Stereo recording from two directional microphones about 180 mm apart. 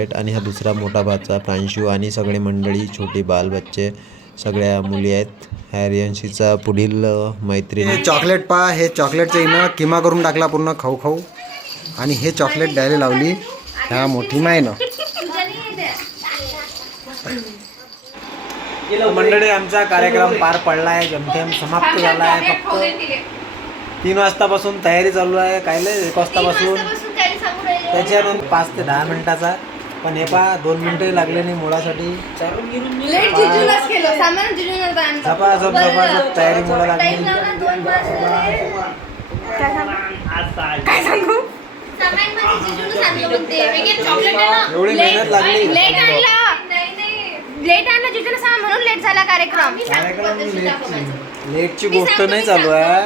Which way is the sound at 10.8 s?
15° right (ahead or behind).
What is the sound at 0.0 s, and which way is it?
Speech, 40° right (ahead or behind).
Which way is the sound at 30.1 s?
30° right (ahead or behind).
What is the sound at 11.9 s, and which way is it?
Speech, centre (ahead or behind).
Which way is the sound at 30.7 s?
10° right (ahead or behind).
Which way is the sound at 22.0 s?
10° right (ahead or behind).